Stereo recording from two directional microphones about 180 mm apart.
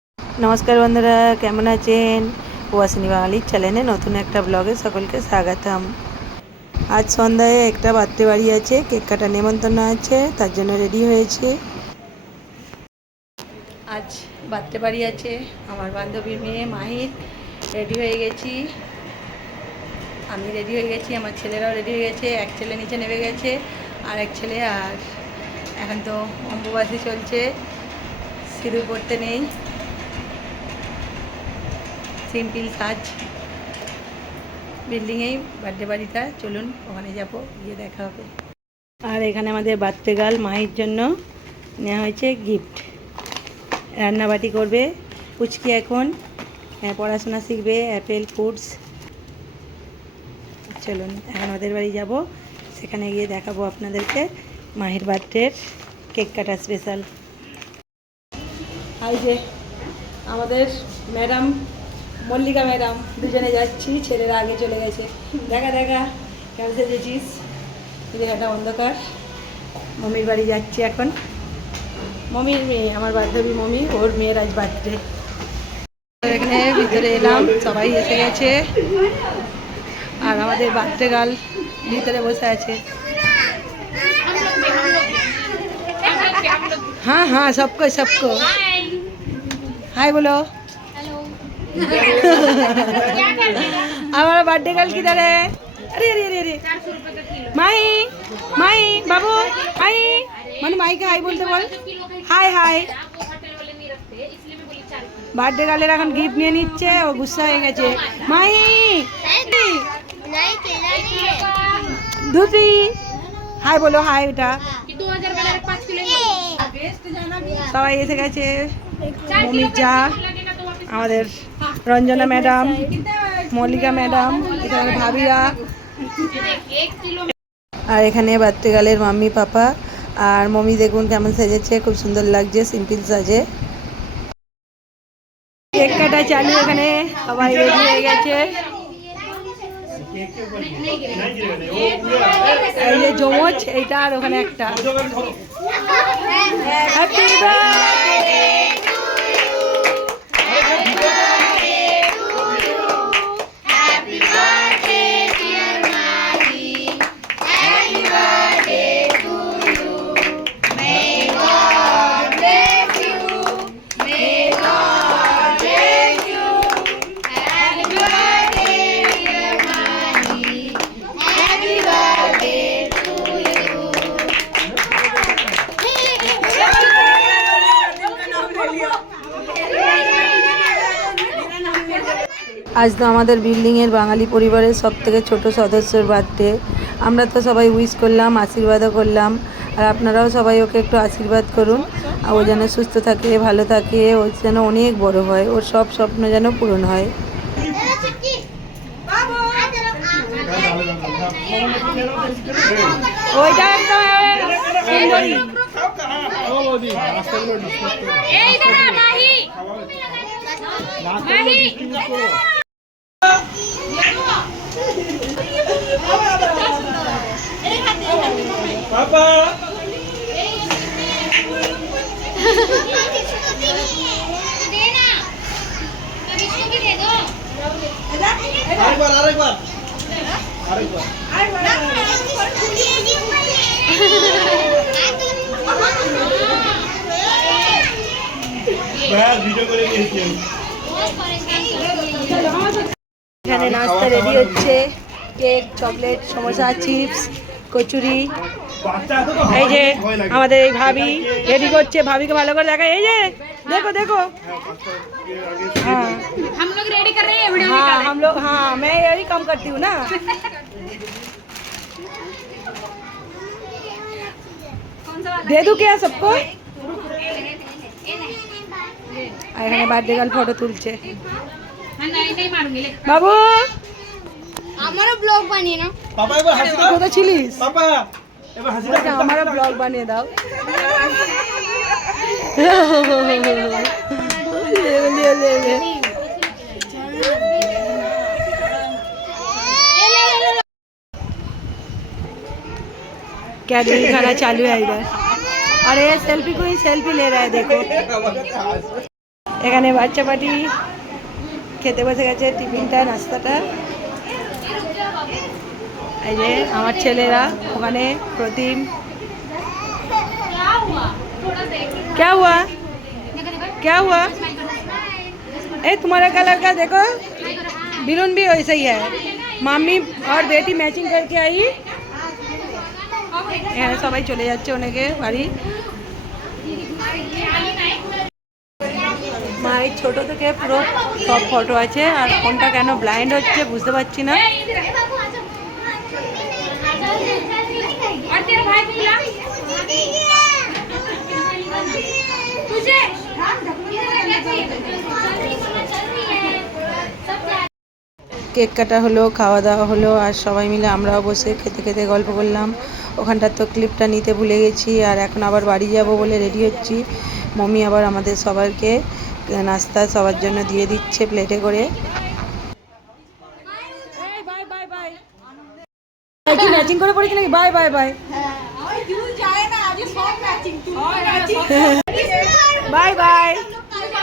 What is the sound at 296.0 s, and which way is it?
A woman's voice, 10° right (ahead or behind).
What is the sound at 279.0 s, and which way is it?
A woman's voice, 20° right (ahead or behind).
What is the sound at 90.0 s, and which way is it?
Speech, 10° right (ahead or behind).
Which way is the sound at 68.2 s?
25° left (ahead or behind).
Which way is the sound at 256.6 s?
25° left (ahead or behind).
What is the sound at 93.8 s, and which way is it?
Speech, centre (ahead or behind).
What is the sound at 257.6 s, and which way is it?
Speech, 10° right (ahead or behind).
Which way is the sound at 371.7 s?
35° right (ahead or behind).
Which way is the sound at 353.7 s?
10° right (ahead or behind).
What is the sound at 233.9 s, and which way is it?
Children playing, 25° left (ahead or behind).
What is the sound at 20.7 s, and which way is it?
Speech, centre (ahead or behind).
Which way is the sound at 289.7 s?
25° left (ahead or behind).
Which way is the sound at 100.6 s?
20° right (ahead or behind).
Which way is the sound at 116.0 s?
Centre (ahead or behind).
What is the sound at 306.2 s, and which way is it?
A woman's voice, 5° right (ahead or behind).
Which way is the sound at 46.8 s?
15° right (ahead or behind).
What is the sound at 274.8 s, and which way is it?
A woman's voice, 20° right (ahead or behind).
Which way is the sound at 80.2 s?
5° right (ahead or behind).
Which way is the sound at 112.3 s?
15° right (ahead or behind).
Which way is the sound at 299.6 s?
5° right (ahead or behind).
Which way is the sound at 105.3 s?
10° right (ahead or behind).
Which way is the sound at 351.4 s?
10° right (ahead or behind).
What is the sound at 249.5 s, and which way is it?
Speech, centre (ahead or behind).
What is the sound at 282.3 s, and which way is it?
Baby cry, 20° left (ahead or behind).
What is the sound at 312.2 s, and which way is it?
A woman's voice, centre (ahead or behind).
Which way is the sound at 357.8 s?
10° right (ahead or behind).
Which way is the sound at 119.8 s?
10° right (ahead or behind).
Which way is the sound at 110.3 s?
60° left (ahead or behind).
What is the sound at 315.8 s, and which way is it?
A woman's voice, centre (ahead or behind).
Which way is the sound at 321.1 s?
30° left (ahead or behind).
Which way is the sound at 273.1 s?
5° right (ahead or behind).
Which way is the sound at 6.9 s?
20° right (ahead or behind).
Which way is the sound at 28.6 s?
Centre (ahead or behind).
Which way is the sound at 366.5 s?
25° right (ahead or behind).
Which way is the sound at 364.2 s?
35° right (ahead or behind).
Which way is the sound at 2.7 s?
5° right (ahead or behind).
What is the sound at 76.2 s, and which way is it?
Speech, centre (ahead or behind).